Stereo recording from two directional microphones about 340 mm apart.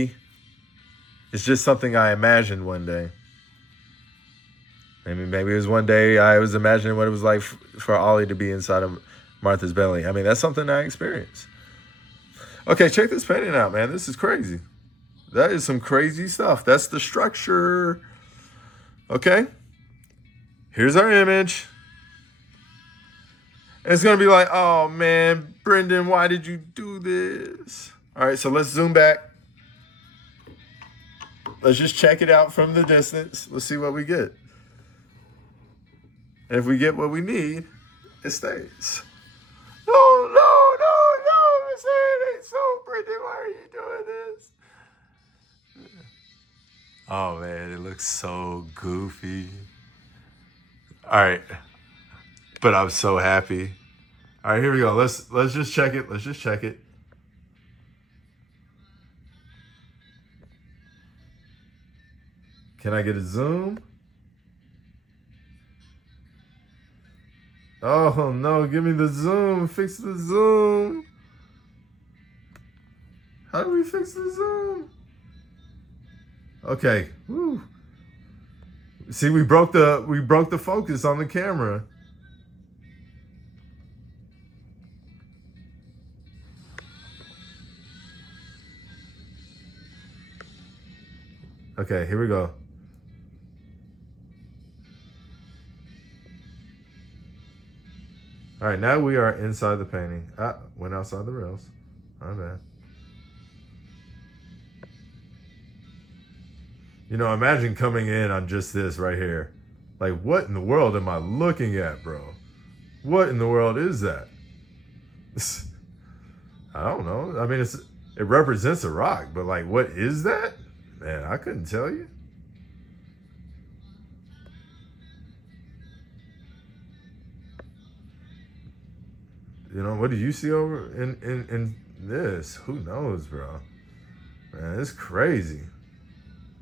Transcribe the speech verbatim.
It's just something I imagined one day. I mean, maybe it was one day I was imagining what it was like for Ollie to be inside of Martha's belly. I mean, that's something I experienced. Okay, check this painting out, man. This is crazy. That is some crazy stuff. That's the structure. Okay. Here's our image. And it's going to be like, oh, man, Brendan, why did you do this? All right, so let's zoom back. Let's just check it out from the distance. Let's see what we get. And if we get what we need, it stays. No, no, no, no. It's, it ain't so, Brendan. Why are you doing this? Oh, man, it looks so goofy. All right. But I'm so happy. All right, here we go. Let's let's just check it. Let's just check it. Can I get a zoom? Oh, no. Give me the zoom. Fix the zoom. How do we fix the zoom? Okay. Woo. See, we broke the we broke the focus on the camera. Okay, here we go. All right, now we are inside the painting. Ah, went outside the rails. My bad. You know, imagine coming in on just this right here. Like, what in the world am I looking at, bro? What in the world is that? I don't know. I mean, it's it represents a rock, but like, what is that? Man, I couldn't tell you. You know, what do you see over in, in, in this? Who knows, bro? Man, it's crazy.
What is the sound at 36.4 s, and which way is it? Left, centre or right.
Speech, centre.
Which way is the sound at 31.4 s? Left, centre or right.
Left.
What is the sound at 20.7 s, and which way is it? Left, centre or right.
A man's voice, centre.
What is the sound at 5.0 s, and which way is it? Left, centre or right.
A man's voice, centre.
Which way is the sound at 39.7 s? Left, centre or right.
Centre.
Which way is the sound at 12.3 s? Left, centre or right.
Centre.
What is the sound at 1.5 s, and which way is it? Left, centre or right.
Speech, centre.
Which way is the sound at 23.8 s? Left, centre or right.
Centre.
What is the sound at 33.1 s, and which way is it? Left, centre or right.
Speech, centre.